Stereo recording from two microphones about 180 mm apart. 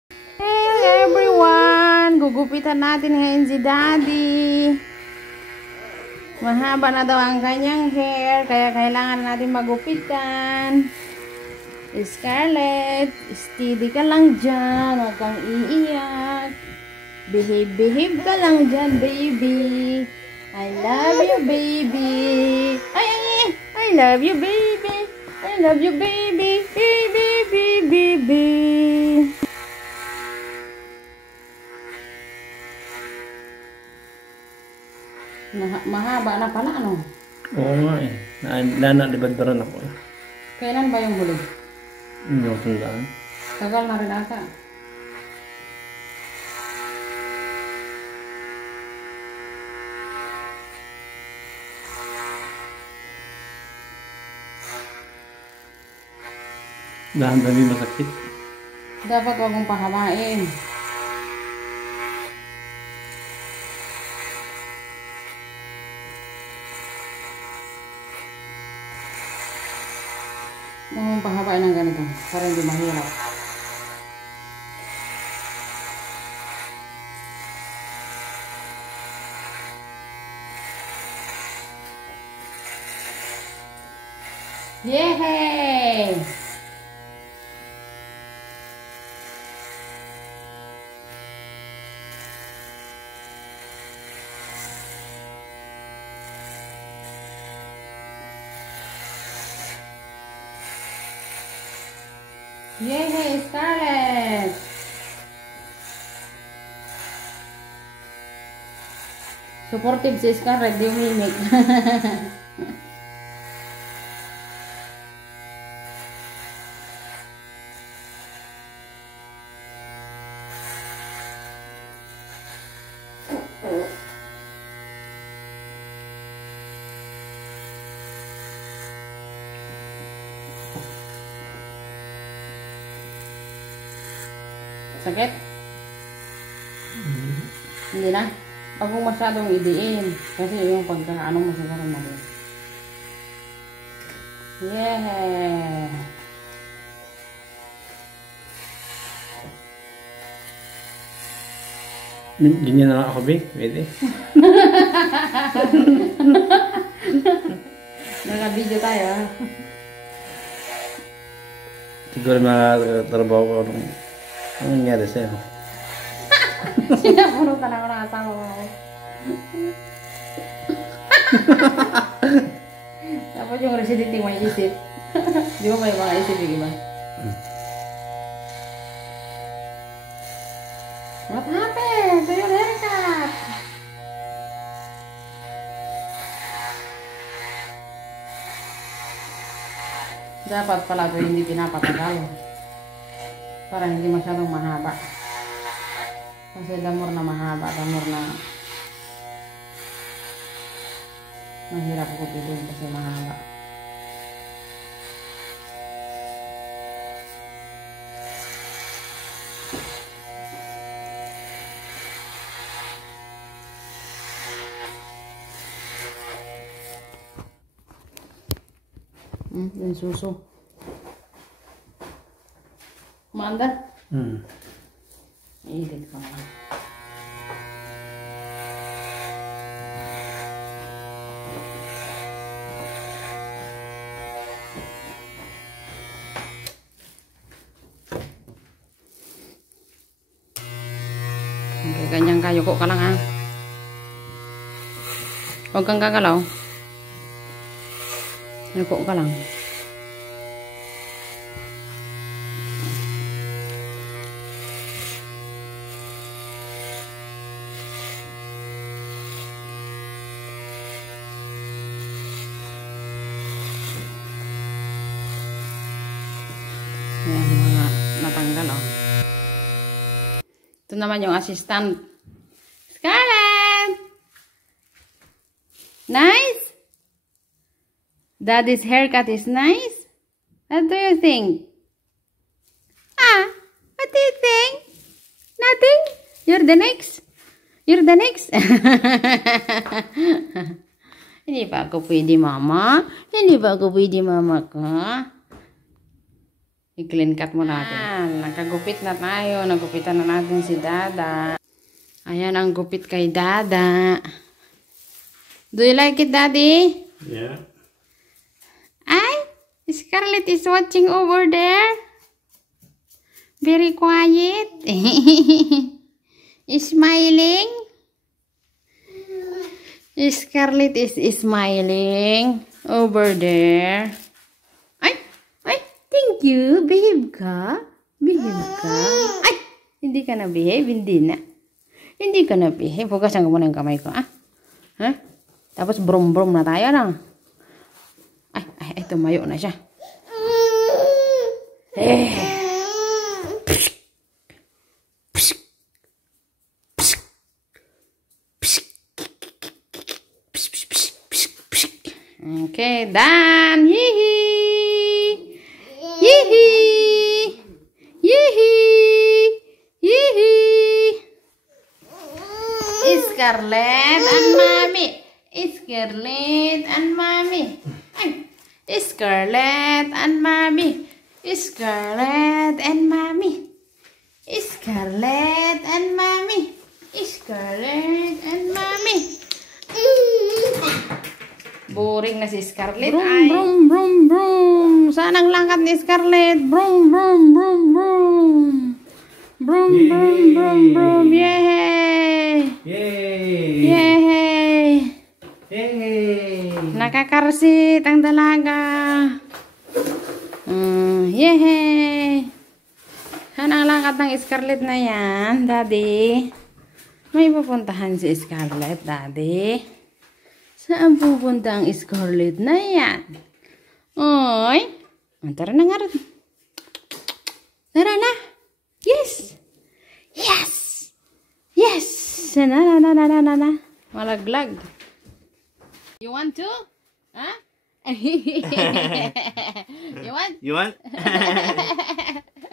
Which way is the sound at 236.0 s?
80° left.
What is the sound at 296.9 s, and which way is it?
Speech, centre (ahead or behind).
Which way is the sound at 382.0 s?
15° right (ahead or behind).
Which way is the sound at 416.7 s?
5° left (ahead or behind).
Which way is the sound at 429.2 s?
30° left (ahead or behind).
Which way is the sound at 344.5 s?
5° right (ahead or behind).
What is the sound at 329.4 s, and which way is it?
Babbling, 15° right (ahead or behind).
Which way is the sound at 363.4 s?
5° left (ahead or behind).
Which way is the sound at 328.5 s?
Centre (ahead or behind).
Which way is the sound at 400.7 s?
5° left (ahead or behind).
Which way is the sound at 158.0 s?
Centre (ahead or behind).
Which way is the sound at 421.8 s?
5° left (ahead or behind).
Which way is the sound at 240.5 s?
50° left (ahead or behind).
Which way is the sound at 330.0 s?
15° right (ahead or behind).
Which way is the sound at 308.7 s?
5° right (ahead or behind).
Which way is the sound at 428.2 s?
25° left (ahead or behind).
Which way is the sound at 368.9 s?
5° left (ahead or behind).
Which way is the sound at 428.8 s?
10° left (ahead or behind).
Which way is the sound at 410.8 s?
5° left (ahead or behind).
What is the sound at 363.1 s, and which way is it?
Baby cry, 10° left (ahead or behind).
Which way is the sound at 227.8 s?
Centre (ahead or behind).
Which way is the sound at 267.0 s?
55° left (ahead or behind).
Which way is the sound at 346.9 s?
Centre (ahead or behind).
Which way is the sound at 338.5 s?
Centre (ahead or behind).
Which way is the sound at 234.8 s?
60° left (ahead or behind).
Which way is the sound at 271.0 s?
5° right (ahead or behind).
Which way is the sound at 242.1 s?
Centre (ahead or behind).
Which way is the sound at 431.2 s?
25° left (ahead or behind).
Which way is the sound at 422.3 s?
5° left (ahead or behind).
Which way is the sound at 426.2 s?
40° left (ahead or behind).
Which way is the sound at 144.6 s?
10° right (ahead or behind).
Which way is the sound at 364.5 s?
5° left (ahead or behind).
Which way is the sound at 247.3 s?
10° left (ahead or behind).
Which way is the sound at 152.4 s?
5° right (ahead or behind).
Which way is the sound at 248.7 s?
Centre (ahead or behind).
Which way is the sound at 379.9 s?
50° right (ahead or behind).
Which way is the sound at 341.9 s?
10° right (ahead or behind).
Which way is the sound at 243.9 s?
15° left (ahead or behind).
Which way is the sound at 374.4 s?
5° left (ahead or behind).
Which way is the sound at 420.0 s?
5° left (ahead or behind).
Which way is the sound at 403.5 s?
Centre (ahead or behind).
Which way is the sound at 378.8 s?
Centre (ahead or behind).